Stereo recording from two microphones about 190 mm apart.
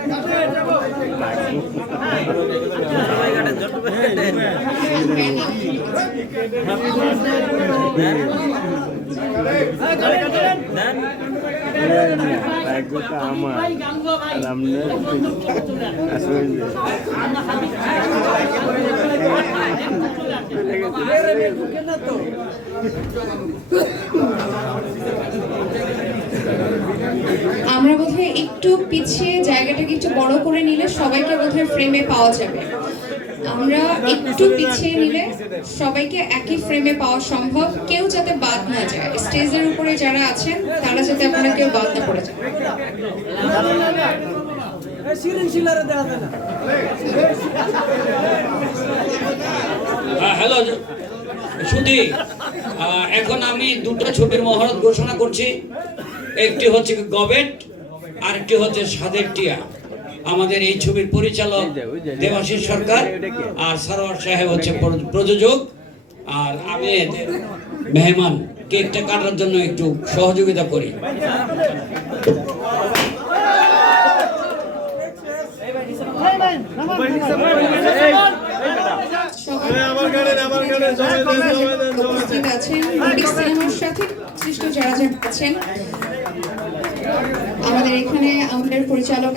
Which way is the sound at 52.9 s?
35° left (ahead or behind).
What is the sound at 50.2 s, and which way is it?
Speech, 30° left (ahead or behind).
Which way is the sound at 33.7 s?
35° left (ahead or behind).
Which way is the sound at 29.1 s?
35° left (ahead or behind).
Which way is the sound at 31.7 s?
35° left (ahead or behind).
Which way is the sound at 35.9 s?
35° left (ahead or behind).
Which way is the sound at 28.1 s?
35° left (ahead or behind).